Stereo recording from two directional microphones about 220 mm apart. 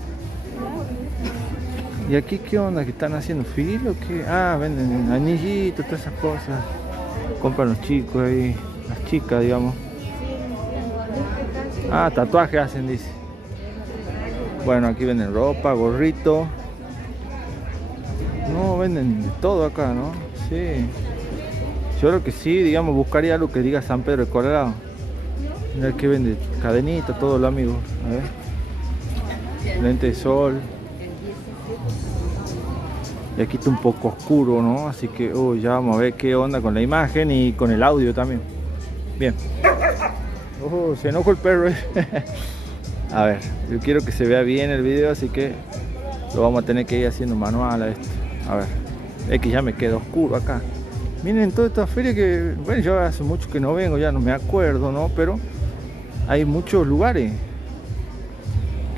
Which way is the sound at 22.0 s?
5° right (ahead or behind).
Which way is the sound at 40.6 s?
15° left (ahead or behind).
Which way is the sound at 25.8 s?
Centre (ahead or behind).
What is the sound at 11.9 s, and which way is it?
Speech, 5° right (ahead or behind).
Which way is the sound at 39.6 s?
50° left (ahead or behind).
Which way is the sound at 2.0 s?
5° right (ahead or behind).